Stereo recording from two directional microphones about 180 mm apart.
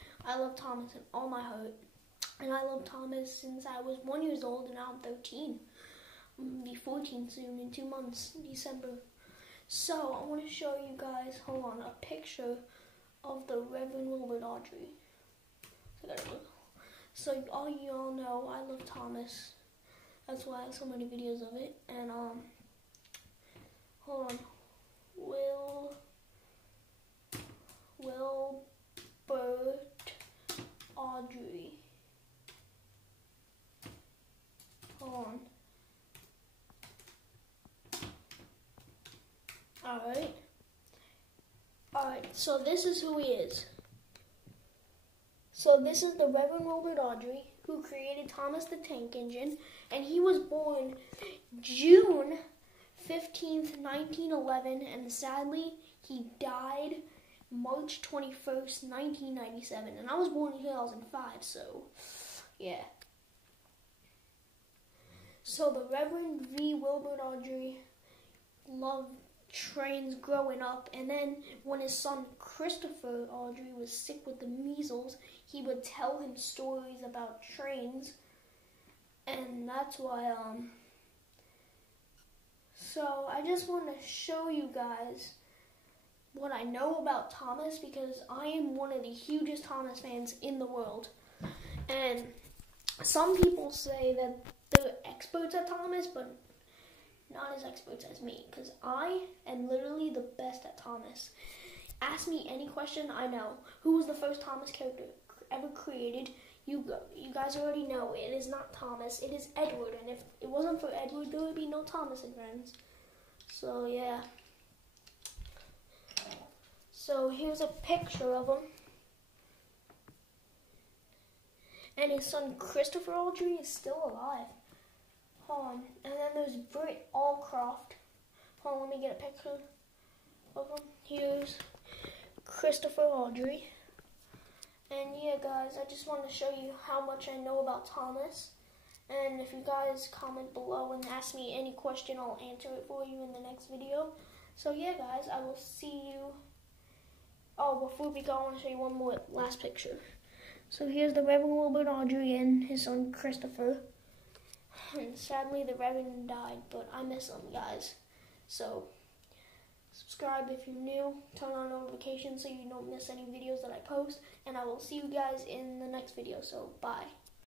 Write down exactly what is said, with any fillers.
I love Thomas in all my heart. And I love Thomas since I was one years old and now I'm thirteen. I'm gonna be fourteen soon in two months, in December. So I want to show you guys, hold on, a picture of the Reverend Wilbert Audrey. So all y'all know I love Thomas. That's why I have so many videos of it. And um, hold on, Will Wilbert Audrey. Hold on. Alright. Alright, so this is who he is. So this is the Reverend Wilbert Audrey, who created Thomas the Tank Engine, and he was born June fifteenth, nineteen eleven, and sadly, he died March twenty-first, nineteen ninety-seven, and I was born in two thousand five, so, yeah. So the Reverend V. Wilbert Audrey loved trains growing up, and then when his son Christopher Audrey was sick with the measles, he would tell him stories about trains, and that's why, um, so I just want to show you guys what I know about Thomas, because I am one of the hugest Thomas fans in the world, and some people say that they're experts at Thomas, but not as experts as me, because I am literally the best at Thomas. Ask me any question, I know. Who was the first Thomas character ever created? You go, you guys already know. It is not Thomas, it is Edward, and if it wasn't for Edward, there would be no Thomas and Friends. So, yeah. So, here's a picture of him. And his son Christopher Audrey is still alive. Um, and then there's Britt Allcroft. Hold on, let me get a picture of him. Here's Christopher Audrey. And yeah, guys, I just wanted to show you how much I know about Thomas. And if you guys comment below and ask me any question, I'll answer it for you in the next video. So yeah, guys, I will see you. Oh, before we go, I want to show you one more last picture. So here's the Reverend Wilbert Audrey and his son Christopher. And sadly, the Reverend died, but I miss him, guys. So, subscribe if you're new. Turn on notifications so you don't miss any videos that I post. And I will see you guys in the next video, so bye.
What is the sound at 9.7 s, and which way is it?
Speech, 5° right (ahead or behind).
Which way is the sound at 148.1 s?
5° right (ahead or behind).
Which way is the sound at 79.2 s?
5° right (ahead or behind).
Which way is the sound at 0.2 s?
5° right (ahead or behind).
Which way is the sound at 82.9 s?
10° left (ahead or behind).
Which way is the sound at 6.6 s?
10° right (ahead or behind).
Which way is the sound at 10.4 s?
10° left (ahead or behind).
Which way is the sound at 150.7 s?
10° right (ahead or behind).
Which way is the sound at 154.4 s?
Centre (ahead or behind).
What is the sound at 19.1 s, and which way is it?
A woman's voice, centre (ahead or behind).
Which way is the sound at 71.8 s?
15° right (ahead or behind).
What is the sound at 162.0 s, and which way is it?
A woman's voice, 10° right (ahead or behind).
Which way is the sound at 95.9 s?
5° right (ahead or behind).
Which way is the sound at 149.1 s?
30° right (ahead or behind).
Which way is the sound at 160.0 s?
15° right (ahead or behind).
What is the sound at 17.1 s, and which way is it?
A woman's voice, centre (ahead or behind).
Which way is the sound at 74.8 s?
Centre (ahead or behind).